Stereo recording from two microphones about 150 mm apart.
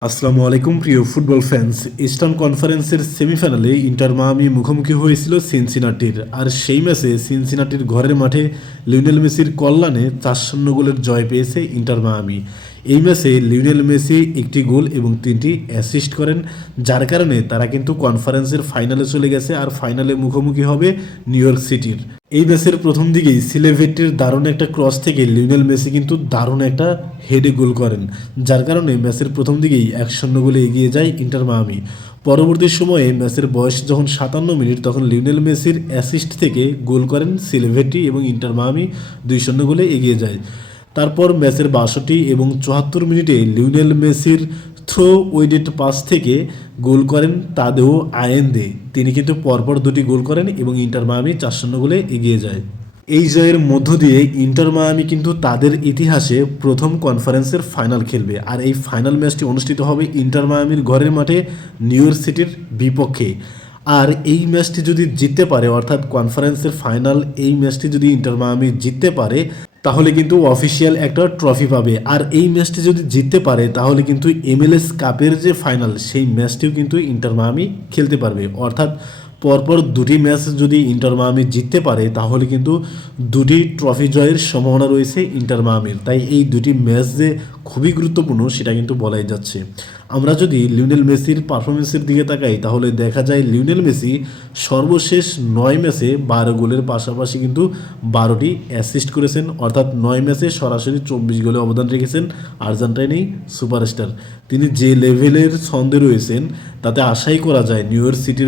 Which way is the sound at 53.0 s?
25° left (ahead or behind).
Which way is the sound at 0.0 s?
25° left (ahead or behind).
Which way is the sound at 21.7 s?
30° left (ahead or behind).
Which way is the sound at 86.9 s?
35° left (ahead or behind).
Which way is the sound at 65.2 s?
30° left (ahead or behind).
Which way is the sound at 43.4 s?
35° left (ahead or behind).